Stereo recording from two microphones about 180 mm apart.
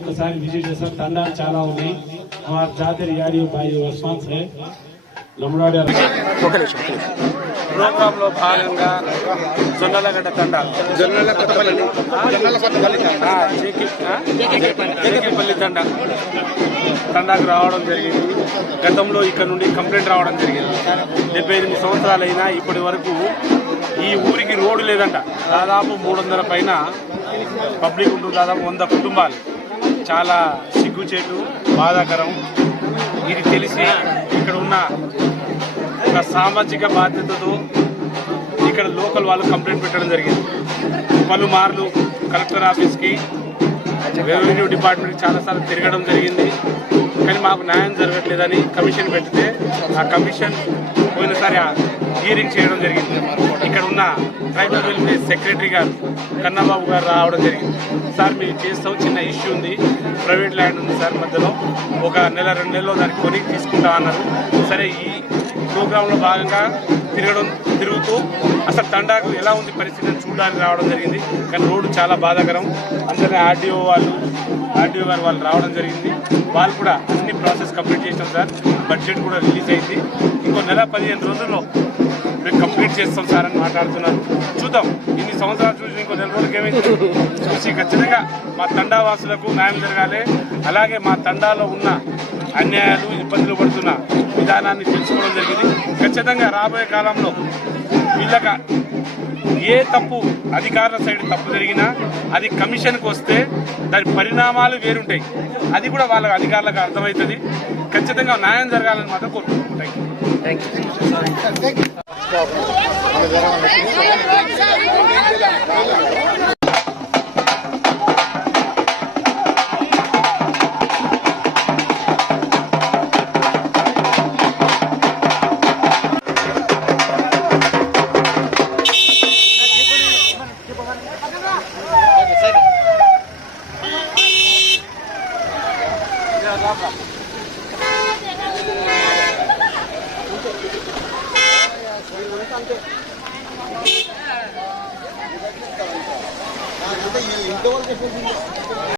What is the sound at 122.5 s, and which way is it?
Music, 5° left (ahead or behind).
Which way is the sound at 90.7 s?
Centre (ahead or behind).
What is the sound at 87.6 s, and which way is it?
A man's voice, centre (ahead or behind).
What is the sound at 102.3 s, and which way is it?
A man's voice, centre (ahead or behind).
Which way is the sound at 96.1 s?
Centre (ahead or behind).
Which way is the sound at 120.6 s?
10° left (ahead or behind).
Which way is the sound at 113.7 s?
50° left (ahead or behind).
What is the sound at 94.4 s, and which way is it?
A man's voice, centre (ahead or behind).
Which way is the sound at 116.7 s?
10° left (ahead or behind).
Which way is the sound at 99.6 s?
Centre (ahead or behind).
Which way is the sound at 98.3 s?
Centre (ahead or behind).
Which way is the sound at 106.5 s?
5° left (ahead or behind).